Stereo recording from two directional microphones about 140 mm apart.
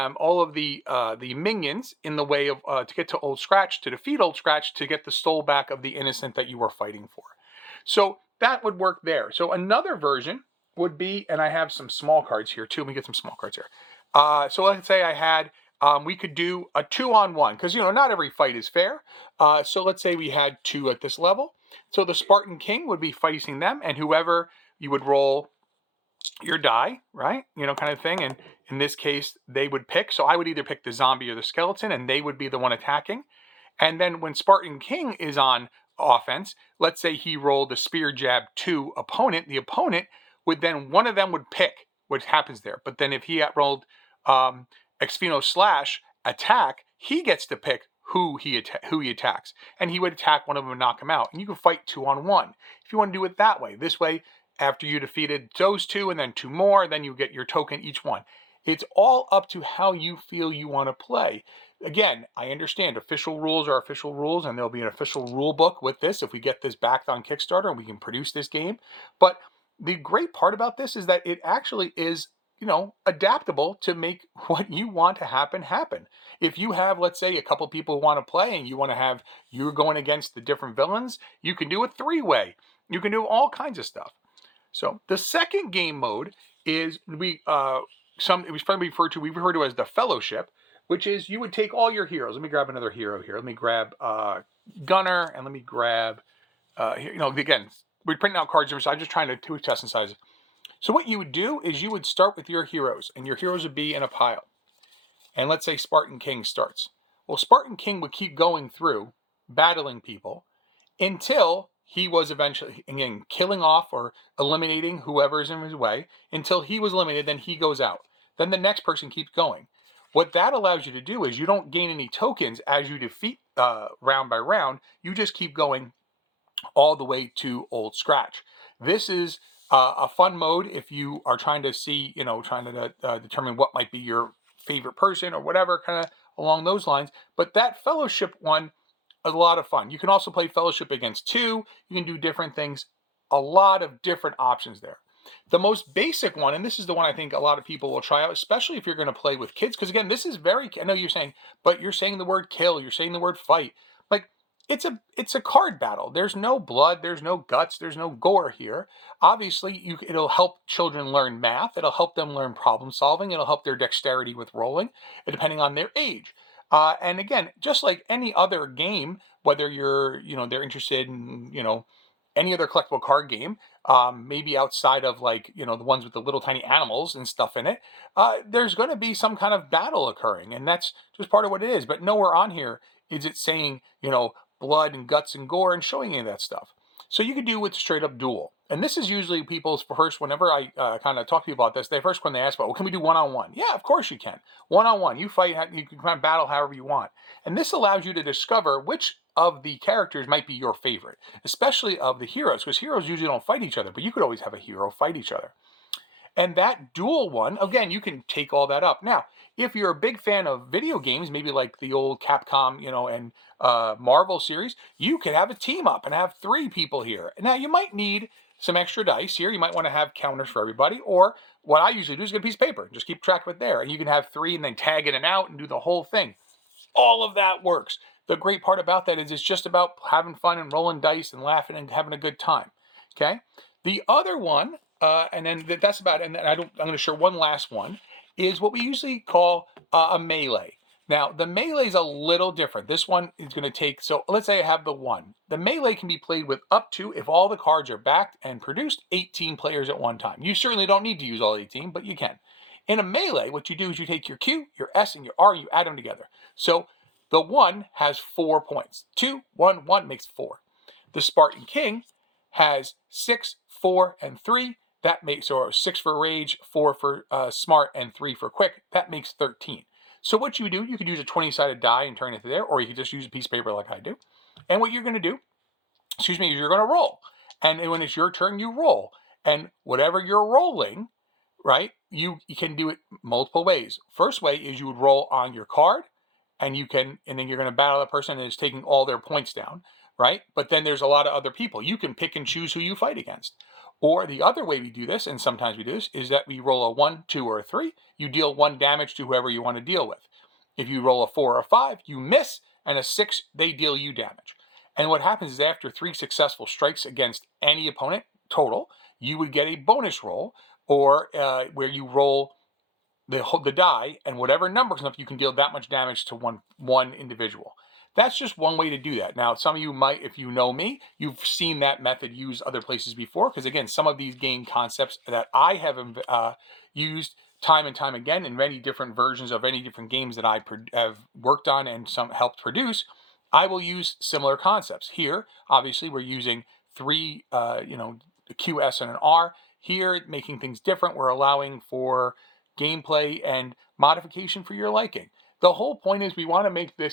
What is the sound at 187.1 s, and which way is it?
Speech, 50° left (ahead or behind).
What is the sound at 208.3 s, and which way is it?
Speech, 55° left (ahead or behind).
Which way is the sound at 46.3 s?
5° left (ahead or behind).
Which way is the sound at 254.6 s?
40° left (ahead or behind).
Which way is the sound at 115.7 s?
35° left (ahead or behind).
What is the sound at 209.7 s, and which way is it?
Speech, 30° left (ahead or behind).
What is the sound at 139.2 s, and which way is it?
Speech, 45° left (ahead or behind).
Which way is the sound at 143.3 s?
40° left (ahead or behind).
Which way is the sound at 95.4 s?
15° right (ahead or behind).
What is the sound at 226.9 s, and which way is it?
Speech, 60° left (ahead or behind).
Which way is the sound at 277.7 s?
40° left (ahead or behind).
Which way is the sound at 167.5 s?
45° left (ahead or behind).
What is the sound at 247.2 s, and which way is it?
Speech, 40° left (ahead or behind).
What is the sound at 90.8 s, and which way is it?
Speech, 25° right (ahead or behind).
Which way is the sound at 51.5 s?
25° left (ahead or behind).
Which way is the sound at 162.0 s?
40° left (ahead or behind).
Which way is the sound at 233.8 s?
45° left (ahead or behind).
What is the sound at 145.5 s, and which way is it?
Speech, 60° left (ahead or behind).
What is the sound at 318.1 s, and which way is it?
Speech, 50° left (ahead or behind).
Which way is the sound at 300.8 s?
45° left (ahead or behind).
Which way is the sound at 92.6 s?
20° right (ahead or behind).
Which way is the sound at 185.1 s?
35° left (ahead or behind).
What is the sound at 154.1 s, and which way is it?
Speech, 30° left (ahead or behind).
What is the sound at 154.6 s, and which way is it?
Speech, 45° left (ahead or behind).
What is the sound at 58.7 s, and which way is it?
Speech, 45° left (ahead or behind).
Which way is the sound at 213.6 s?
25° left (ahead or behind).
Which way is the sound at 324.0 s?
45° left (ahead or behind).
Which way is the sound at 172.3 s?
40° left (ahead or behind).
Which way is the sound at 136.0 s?
35° left (ahead or behind).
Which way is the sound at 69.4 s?
30° left (ahead or behind).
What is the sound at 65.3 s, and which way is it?
Speech, 50° left (ahead or behind).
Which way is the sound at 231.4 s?
45° left (ahead or behind).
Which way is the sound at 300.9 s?
45° left (ahead or behind).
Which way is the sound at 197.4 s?
40° left (ahead or behind).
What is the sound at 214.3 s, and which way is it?
Speech, 45° left (ahead or behind).